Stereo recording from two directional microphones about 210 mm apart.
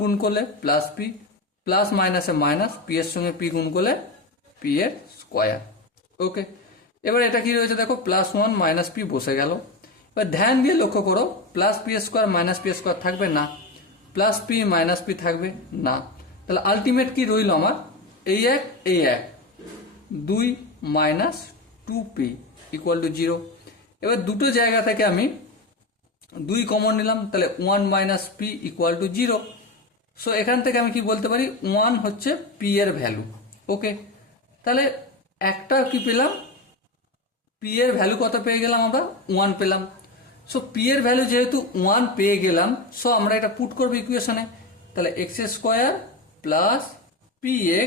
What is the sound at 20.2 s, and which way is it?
Speech, 50° left (ahead or behind).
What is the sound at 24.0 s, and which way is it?
Speech, 45° left (ahead or behind).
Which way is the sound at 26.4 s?
50° left (ahead or behind).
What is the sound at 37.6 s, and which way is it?
Speech, 45° left (ahead or behind).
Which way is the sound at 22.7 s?
45° left (ahead or behind).